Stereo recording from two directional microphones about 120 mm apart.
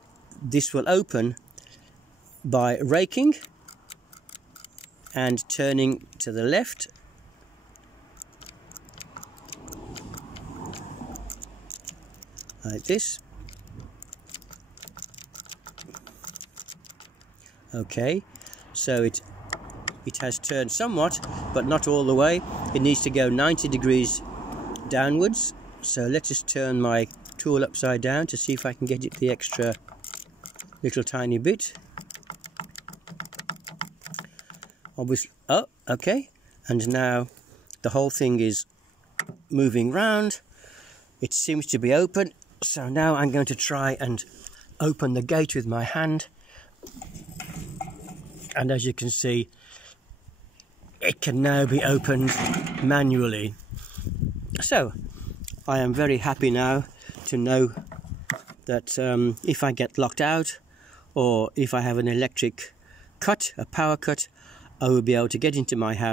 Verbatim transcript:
this will open by raking and turning to the left. Like this. Okay, so it it has turned somewhat, but not all the way. It needs to go ninety degrees downwards. So let's just turn my tool upside down to see if I can get it the extra little tiny bit. Obviously, oh, okay, and now the whole thing is moving round. It seems to be open, so now I'm going to try and open the gate with my hand, and as you can see, it can now be opened manually. So I am very happy now to know that um, if I get locked out, or if I have an electric cut, a power cut, I will be able to get into my house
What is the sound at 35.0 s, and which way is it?
Speech, 10° left (ahead or behind).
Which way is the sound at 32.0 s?
45° left (ahead or behind).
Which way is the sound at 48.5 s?
10° left (ahead or behind).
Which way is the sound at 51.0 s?
10° left (ahead or behind).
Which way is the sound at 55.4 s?
Centre (ahead or behind).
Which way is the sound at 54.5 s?
10° left (ahead or behind).